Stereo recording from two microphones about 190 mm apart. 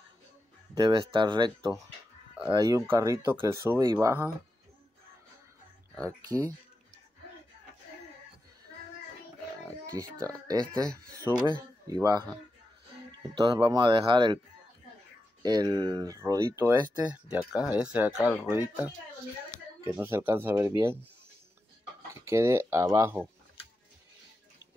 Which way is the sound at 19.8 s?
15° right (ahead or behind).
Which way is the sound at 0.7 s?
25° right (ahead or behind).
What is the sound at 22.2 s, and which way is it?
Speech, 15° right (ahead or behind).